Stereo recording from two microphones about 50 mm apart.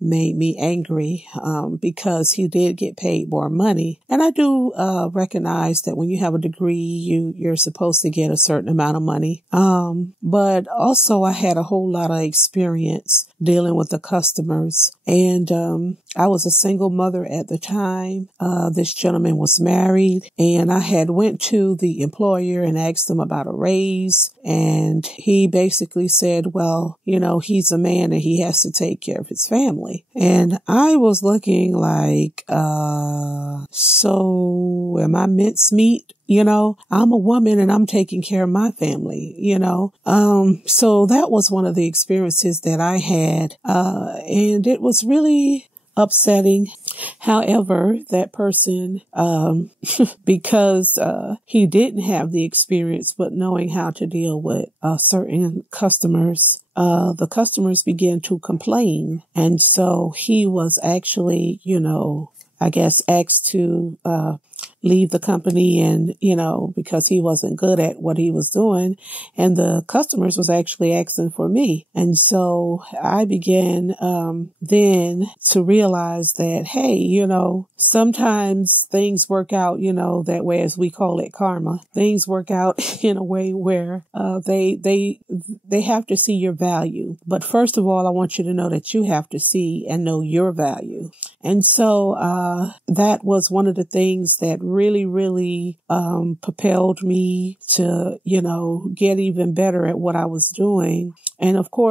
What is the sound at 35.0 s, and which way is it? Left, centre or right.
Speech, centre.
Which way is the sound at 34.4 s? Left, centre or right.
Centre.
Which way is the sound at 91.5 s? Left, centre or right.
Right.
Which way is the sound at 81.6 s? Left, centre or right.
Right.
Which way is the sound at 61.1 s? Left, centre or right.
Right.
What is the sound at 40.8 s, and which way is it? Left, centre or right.
Speech, centre.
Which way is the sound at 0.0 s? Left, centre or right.
Centre.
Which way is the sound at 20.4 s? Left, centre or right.
Centre.